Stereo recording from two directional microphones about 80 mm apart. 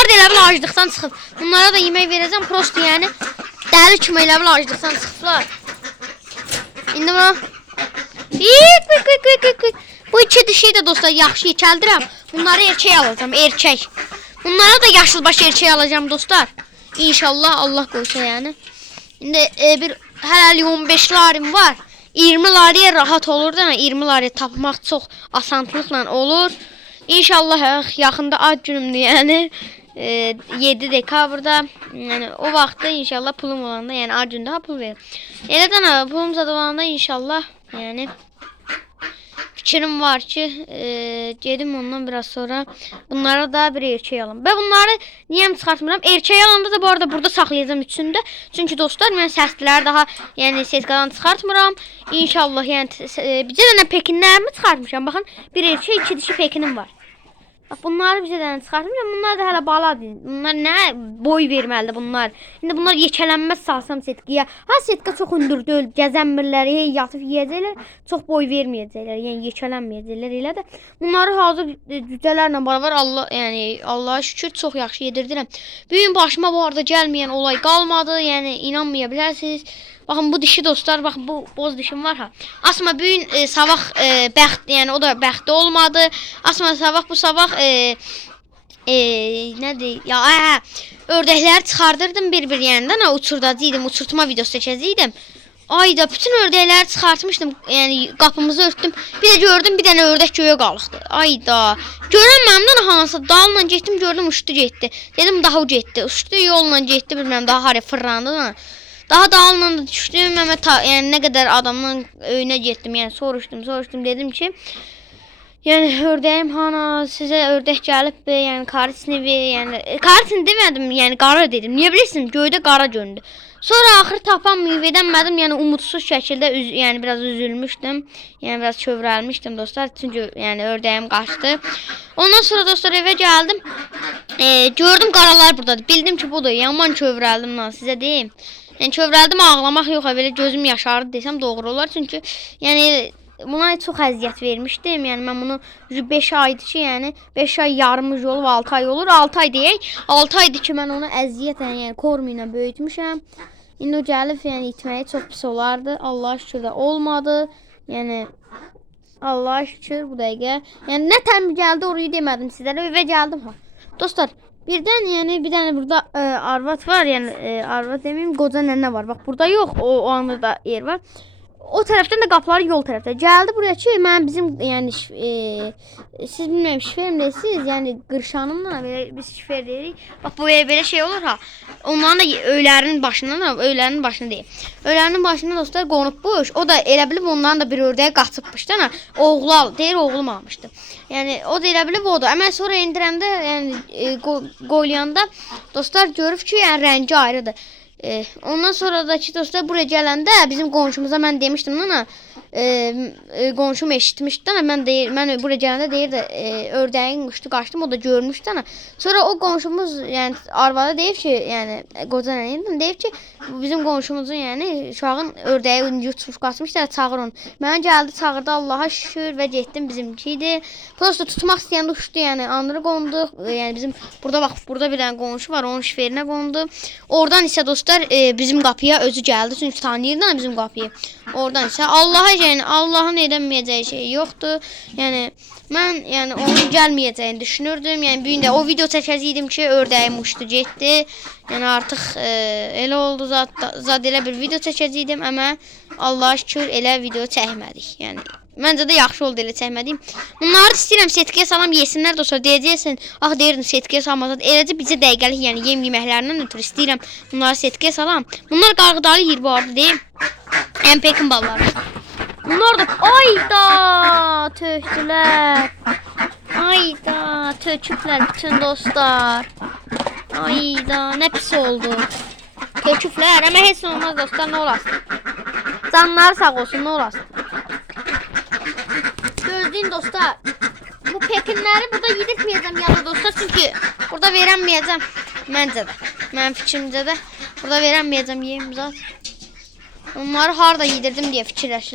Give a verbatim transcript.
Elə bil aclıqdan çıxıb. Bunlara da yemək verəcəm. Prosto yəni dəli kimi elə bil aclıqdan çıxıblar. İndi buna Quick, quick, quick, quick, quick. Bu iki dişiyi də dostlar yaxşı yekəldirəm. Bunları erkək alacağım, erkək. Bunlara da yaşılbaş erkək alacağım dostlar. İnşallah Allah qoysa yəni. İndi e, bir hələlik on beş larim var. iyirmi lariyə rahat olur da, iyirmi lariyə tapmaq çox asanlıqla olur. İnşallah yaxında ad günümdür yəni. E, yeddi dekabrda. Yəni o vaxtda inşallah pulum olanda, yəni ad gündə pul verir. Elədən pulum zad olanda inşallah, yəni fikrim var ki, e, gedim ondan biraz sonra bunlara da bir erkək alım. Və bunları niyəm çıxartmıram? Erkək alanda da bu arada burada saxlayacağım üçündə. Çünki dostlar, mən səsləri daha yəni seskadan çıxartmıram. İnşallah yəni e, bizə dənə pekinlərimi çıxartmışam. Baxın, bir erkək, iki dişi pekinim var. Bax, bunları bizə dənə çıxartmışam. Bunlar da hələ baladır. Bunlar nə boy verməlidir bunlar. İndi bunlar yekələnməz salsam setkiyə. Ha, setka çox hündürdür, gəzənmirlər, hey, yatıb yiyəcəklər. Çox boy verməyəcəklər, yəni yekələnməyəcəklər elə də. Bunları hazır cücələrlə beraber Allah, yəni Allah'a şükür çox yaxşı yedirdirəm. Bugün başıma bu arada gəlməyən olay qalmadı. Yəni inanmaya bilərsiniz. Baxın bu dişi dostlar, baxın bu boz dişim var ha. Asma bugün e, sabah e, bəxt, yəni o da bəxtli olmadı. Asma sabah bu sabah e, e, nədir? Ya hə, ördəkləri çıxardırdım bir-bir yəndən, uçurdacıydım, uçurtma videosu çəkəcəydim. Ayda bütün ördəkləri çıxartmışdım. Yəni qapımızı örtdüm. Bir də gördüm bir dənə ördək göyə qalıqdı. Ayda. Görən məndən hansı dalla getdim, gördüm uçdu getdi. Dedim daha getdi. Uçdu yolla getdi, bilmirəm daha haraya fırlandı. Daha dağınla da düşdüm, yəni nə qədər adamın öyünə getdim, yəni soruşdum, soruşdum, dedim ki, yəni ördəyim hana, sizə ördək gəlibbi, yəni Karisnevi, yəni Karisini demədim, yəni qara dedim, niyə bilirsin, göydə qara göndü. Sonra axır tapan müvedənmədim, yəni umutsuz şəkildə, üz, yəni biraz üzülmüşdüm, yəni biraz kövrəlmişdim dostlar, çünki yəni ördəyim qaçdı. Ondan sonra dostlar evə gəldim, e, gördüm qaralar buradadır, bildim ki budur, yaman kövrəldim lan, sizə deyim. Yəni kövrəldim, ağlamaq yox, belə gözüm yaşardı desəm doğru olar. Çünki yəni buna çox əziyyət vermişdim. Yəni mən bunu beş aydır ki, yəni beş ay yarımız olub altı ay olur. altı ay deyək. altı aydır ki, mən onu əziyyətlə, yəni kormu ilə böyütmüşəm. İndi o gəlib, yəni itməyi çox pis olardı. Allah'a şükür də olmadı. Yəni Allah'a şükür bu dəqiqə. Yəni nə təm gəldi orayı demədim sizlərə və gəldim ha. Dostlar, birdən yəni bir dənə burada e, arvad var, yəni e, arvad deməyim, qoca nənə var. Bax burada yox, o, o anda da yer var. O tərəfdən də qapıları yol tərəfdə. Gəldi buraya ki, mən bizim yəni e, siz bilmirəm şifrəm deyirsiz, yəni qırşanımla belə biz şifr deyirik. Bax bu belə şey olur ha. Onların da öylərinin başından da, öylərinin başına deyim. Öylərinin başından dostlar qonubmuş. O da elə bilib ondan da bir ördəyə qaçıbmış da, oğlu al, deyir oğlum almışdı. Yəni o da elə bilib odur. Amma sonra indirəndə, yəni e, qoylayanda dostlar görüb ki, yəni rəngi ayrıdır. E, ondan sonra da ki dostlar buraya gələndə bizim qonşumuza mən demişdim ana, e, e, qonşum eşitmişdi ana, mən deyir, mən buraya gələndə deyirdi, e, ördəyin uçdu qaçdım, o da görmüşdü ana. Sonra o qonşumuz yəni arvada deyib ki, yəni qoca nənə deyib ki, bizim qonşumuzun yəni uşağın ördəyi uçub qaçmışdı, çağır onu. Mənə gəldi, çağırdı, Allah'a şükür və getdim bizimkiydi. Prosto tutmaq istəyəndə uçdu, yəni anırı qonduq. Yəni bizim burada bax, burada bir dənə qonşu var, onun şiferinə qondu. Oradan isə dostlar E, bizim qapıya özü gəldi. Çünki tanıyırdı bizim qapıyı. Oradan isə Allah'a yəni Allah'ın edəməyəcəyi şey yoxdur. Yəni mən yəni onun gəlməyəcəyini düşünürdüm. Yəni bu gün də o video çəkəcəydim ki, ördəyim uçdu getdi. Yəni artıq e, elə oldu zat, zat elə bir video çəkəcəydim, amma Allah'a şükür elə video çəkmədik. Yəni məncə də yaxşı oldu elə çəkmədiyim. Bunları istəyirəm setkiyə salam yesinlər dostlar. Deyəcəksən, ax deyirdim setkiyə salmasın. Eləcə bizə dəqiqəlik, yəni yem yeməklərindən ötürü istəyirəm bunları setkiyə salam. Bunlar qarğıdalı yiyir bu arada deyim. Ən pekin balları. Bunlar da ayda tökdülər. Ayda töküblər bütün dostlar. Ayda nə pis oldu. Töküblər, amma heç olmaz dostlar, nə olasın. Canları sağ olsun, nə olasın. Gözləyin dostlar. Bu pekinləri burada yedirtməyəcəm yana dostlar. Çünki burada verəməyəcəm. Məncə də. Mənim fikrimcə də. Burada verəməyəcəm yeyim zat. Onları harada yedirdim deyə fikirləşirəm.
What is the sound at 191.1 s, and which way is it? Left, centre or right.
Speech, centre.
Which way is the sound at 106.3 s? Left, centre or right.
Right.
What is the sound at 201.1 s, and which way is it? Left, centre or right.
A woman's voice, right.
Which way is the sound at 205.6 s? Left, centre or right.
Right.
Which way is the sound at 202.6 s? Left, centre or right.
Right.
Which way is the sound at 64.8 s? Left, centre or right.
Right.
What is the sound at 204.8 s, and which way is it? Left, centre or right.
A woman's voice, right.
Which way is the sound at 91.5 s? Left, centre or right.
Right.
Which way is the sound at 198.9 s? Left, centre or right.
Centre.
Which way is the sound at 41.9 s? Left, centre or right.
Right.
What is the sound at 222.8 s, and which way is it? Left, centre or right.
A woman's voice, right.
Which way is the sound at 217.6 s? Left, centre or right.
Right.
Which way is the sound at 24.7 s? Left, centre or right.
Right.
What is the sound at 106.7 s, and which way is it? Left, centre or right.
A woman's voice, right.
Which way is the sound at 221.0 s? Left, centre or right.
Right.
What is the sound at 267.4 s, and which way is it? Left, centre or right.
Speech, right.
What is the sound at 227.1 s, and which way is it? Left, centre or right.
A woman's voice, right.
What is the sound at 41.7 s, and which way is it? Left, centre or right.
Speech, centre.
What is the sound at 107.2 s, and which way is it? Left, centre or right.
Speech, right.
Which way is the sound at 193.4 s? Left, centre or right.
Right.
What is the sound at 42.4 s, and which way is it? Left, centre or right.
A woman's voice, right.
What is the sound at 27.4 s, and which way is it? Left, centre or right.
A woman's voice, right.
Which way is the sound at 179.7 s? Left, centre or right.
Right.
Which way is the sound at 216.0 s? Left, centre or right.
Right.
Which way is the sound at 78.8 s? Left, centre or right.
Right.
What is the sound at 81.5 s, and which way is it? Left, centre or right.
Speech, centre.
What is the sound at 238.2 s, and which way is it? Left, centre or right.
A woman's voice, right.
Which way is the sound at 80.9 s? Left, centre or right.
Right.